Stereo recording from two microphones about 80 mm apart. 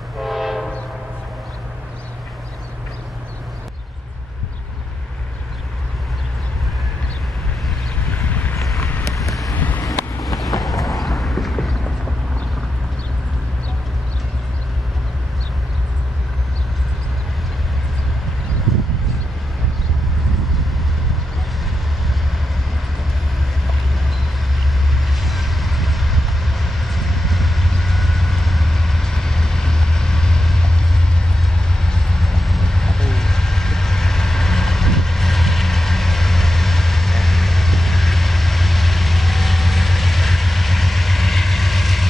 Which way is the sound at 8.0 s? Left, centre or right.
Centre.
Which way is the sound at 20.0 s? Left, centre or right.
Centre.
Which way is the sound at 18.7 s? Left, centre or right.
Centre.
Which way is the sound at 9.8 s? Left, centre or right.
Left.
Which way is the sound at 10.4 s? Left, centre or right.
Centre.